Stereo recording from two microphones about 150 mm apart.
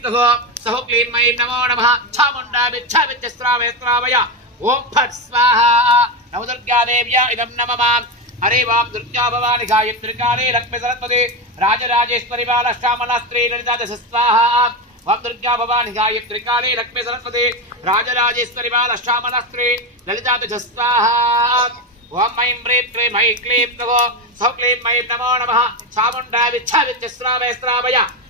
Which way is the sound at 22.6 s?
55° right (ahead or behind).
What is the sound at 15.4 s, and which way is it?
A man's voice, 40° right (ahead or behind).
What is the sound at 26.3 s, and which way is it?
A man's voice, 55° right (ahead or behind).